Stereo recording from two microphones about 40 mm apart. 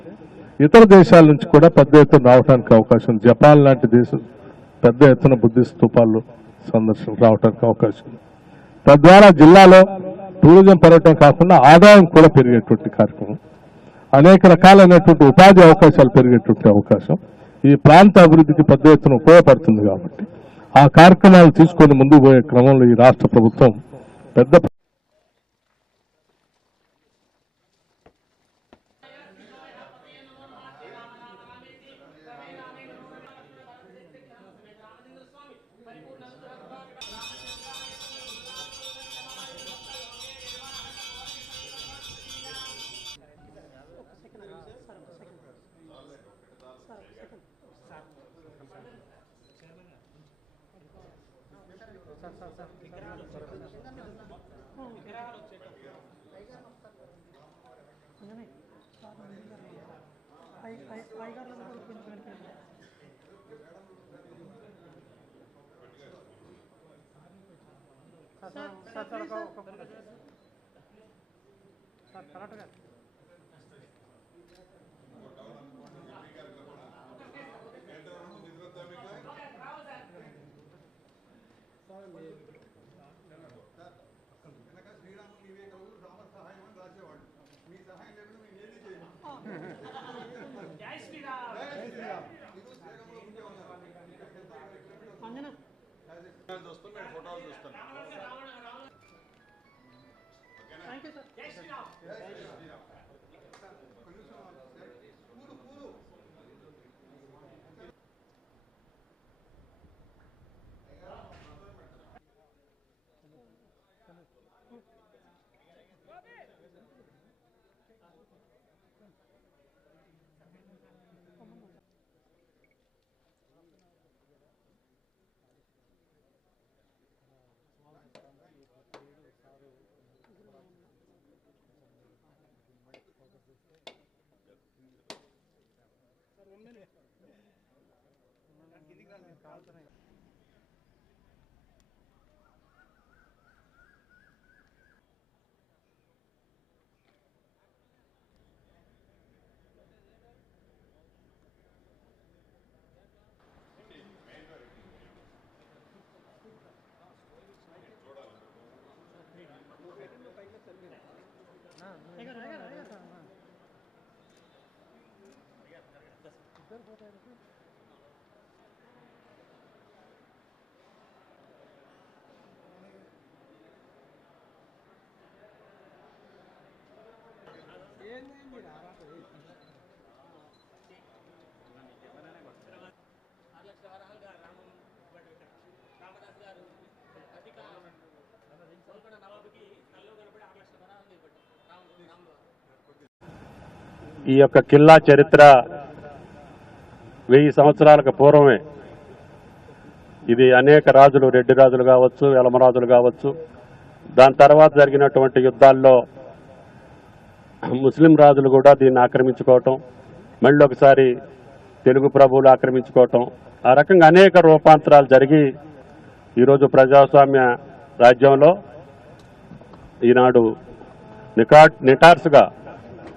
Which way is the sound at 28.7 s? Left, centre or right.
Centre.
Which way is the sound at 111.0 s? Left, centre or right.
Left.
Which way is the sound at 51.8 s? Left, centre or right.
Left.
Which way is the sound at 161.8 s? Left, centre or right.
Centre.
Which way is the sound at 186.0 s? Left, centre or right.
Centre.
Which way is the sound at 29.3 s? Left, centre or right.
Left.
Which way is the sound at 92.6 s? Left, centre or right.
Centre.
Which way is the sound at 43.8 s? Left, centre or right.
Left.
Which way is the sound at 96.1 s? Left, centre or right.
Centre.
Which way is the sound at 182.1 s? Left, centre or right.
Centre.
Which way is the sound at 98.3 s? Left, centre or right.
Left.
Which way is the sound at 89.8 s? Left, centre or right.
Centre.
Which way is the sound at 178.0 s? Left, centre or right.
Left.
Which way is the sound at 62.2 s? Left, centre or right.
Centre.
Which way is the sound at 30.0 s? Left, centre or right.
Centre.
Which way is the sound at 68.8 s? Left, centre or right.
Left.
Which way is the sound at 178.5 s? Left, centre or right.
Left.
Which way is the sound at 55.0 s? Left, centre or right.
Left.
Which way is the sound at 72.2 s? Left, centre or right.
Centre.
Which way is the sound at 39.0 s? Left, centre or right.
Centre.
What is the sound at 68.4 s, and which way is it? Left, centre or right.
A man's voice, centre.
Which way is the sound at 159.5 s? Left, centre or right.
Centre.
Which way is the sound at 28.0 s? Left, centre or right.
Left.